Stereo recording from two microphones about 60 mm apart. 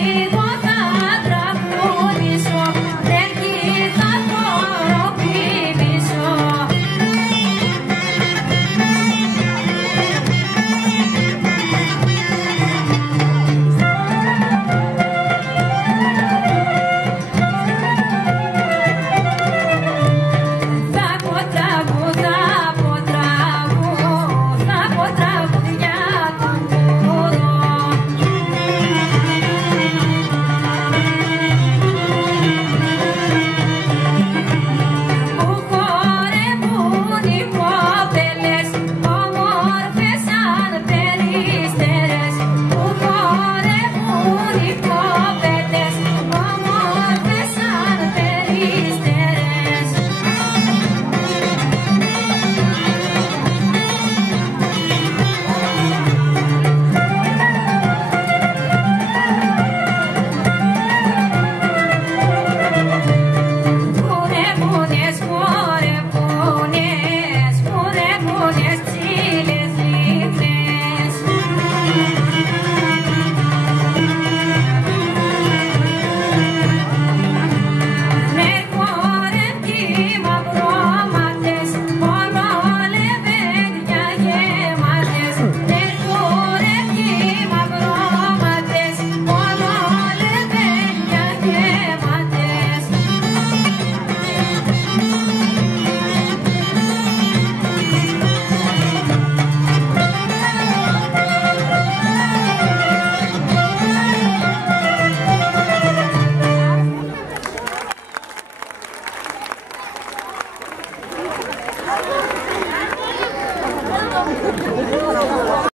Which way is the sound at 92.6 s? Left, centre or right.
Right.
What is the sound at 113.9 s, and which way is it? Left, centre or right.
Chatter, right.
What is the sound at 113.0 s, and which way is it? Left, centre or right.
Run, right.